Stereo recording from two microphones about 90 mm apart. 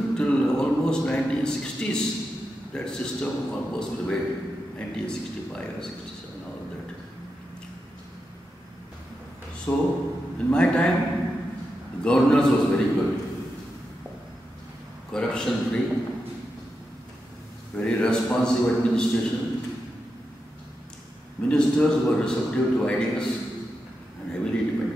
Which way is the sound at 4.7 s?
10° left (ahead or behind).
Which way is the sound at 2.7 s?
10° left (ahead or behind).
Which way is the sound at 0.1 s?
10° left (ahead or behind).